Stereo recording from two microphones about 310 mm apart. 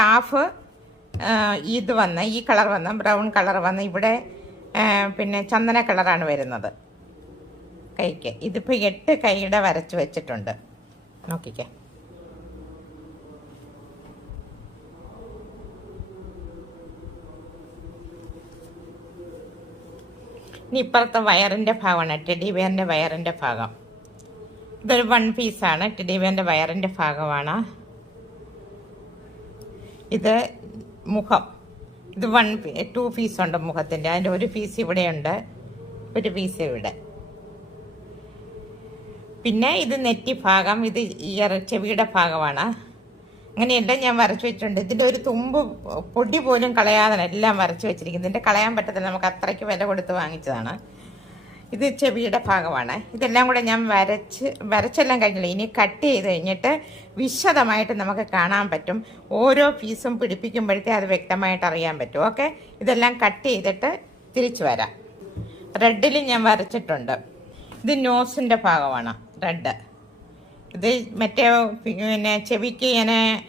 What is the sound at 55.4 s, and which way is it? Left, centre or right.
A woman's voice, centre.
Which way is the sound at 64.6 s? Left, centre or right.
Centre.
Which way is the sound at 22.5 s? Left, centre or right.
Centre.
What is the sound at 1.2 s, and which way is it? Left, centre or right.
A woman's voice, centre.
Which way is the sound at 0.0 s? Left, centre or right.
Centre.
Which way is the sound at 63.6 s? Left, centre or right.
Centre.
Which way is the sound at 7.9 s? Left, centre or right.
Left.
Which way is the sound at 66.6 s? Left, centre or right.
Centre.